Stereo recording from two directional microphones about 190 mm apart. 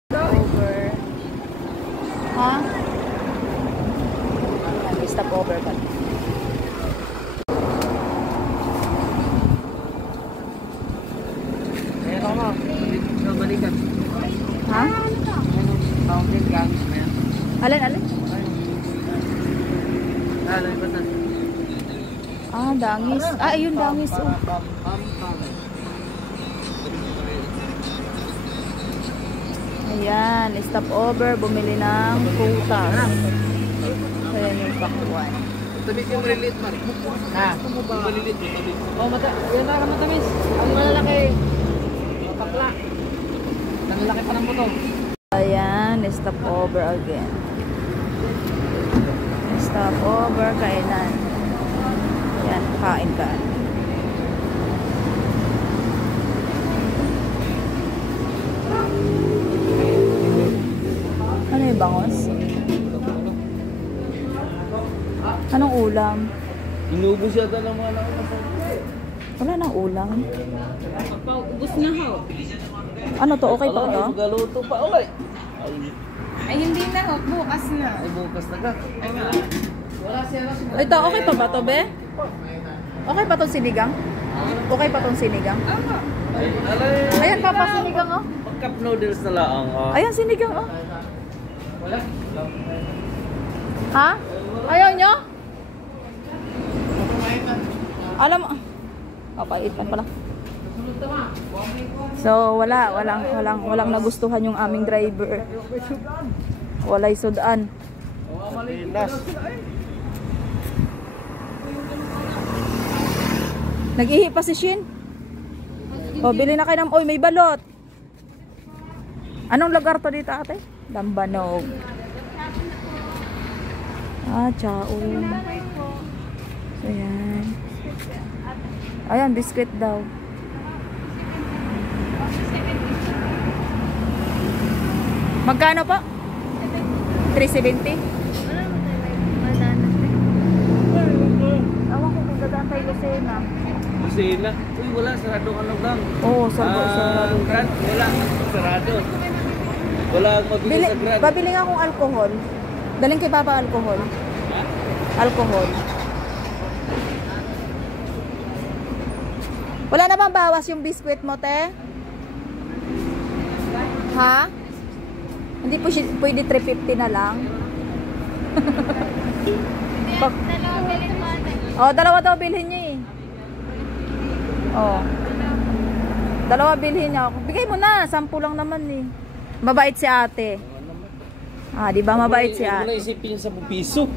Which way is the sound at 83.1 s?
25° right (ahead or behind).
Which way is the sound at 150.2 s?
15° right (ahead or behind).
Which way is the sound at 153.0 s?
20° right (ahead or behind).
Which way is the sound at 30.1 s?
10° left (ahead or behind).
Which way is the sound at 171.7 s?
10° right (ahead or behind).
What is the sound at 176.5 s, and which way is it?
A woman's voice, 10° right (ahead or behind).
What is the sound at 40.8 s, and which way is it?
Speech, 25° right (ahead or behind).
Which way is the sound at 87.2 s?
15° right (ahead or behind).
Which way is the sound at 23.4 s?
Centre (ahead or behind).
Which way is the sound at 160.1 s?
20° right (ahead or behind).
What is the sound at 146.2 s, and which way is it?
Speech, 10° right (ahead or behind).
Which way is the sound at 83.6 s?
15° right (ahead or behind).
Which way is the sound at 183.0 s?
25° right (ahead or behind).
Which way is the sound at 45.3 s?
5° right (ahead or behind).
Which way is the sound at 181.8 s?
10° right (ahead or behind).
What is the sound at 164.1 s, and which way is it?
Speech, 20° right (ahead or behind).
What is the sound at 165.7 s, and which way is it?
A woman's voice, 20° right (ahead or behind).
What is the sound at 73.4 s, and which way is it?
A woman's voice, 25° right (ahead or behind).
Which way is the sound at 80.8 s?
25° right (ahead or behind).